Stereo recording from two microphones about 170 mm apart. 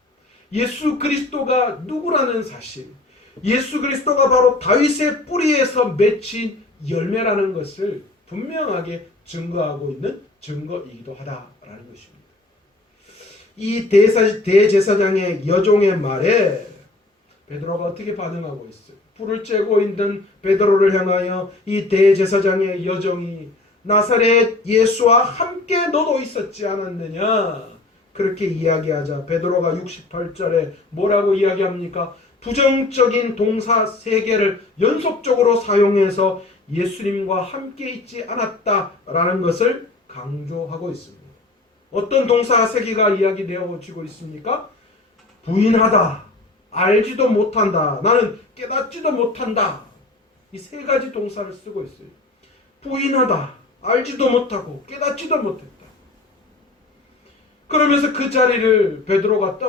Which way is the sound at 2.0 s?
40° left (ahead or behind).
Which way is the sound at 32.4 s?
40° left (ahead or behind).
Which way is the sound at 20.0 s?
40° left (ahead or behind).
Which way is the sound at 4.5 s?
40° left (ahead or behind).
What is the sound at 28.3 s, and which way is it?
Speech, 40° left (ahead or behind).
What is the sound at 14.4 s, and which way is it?
Speech, 40° left (ahead or behind).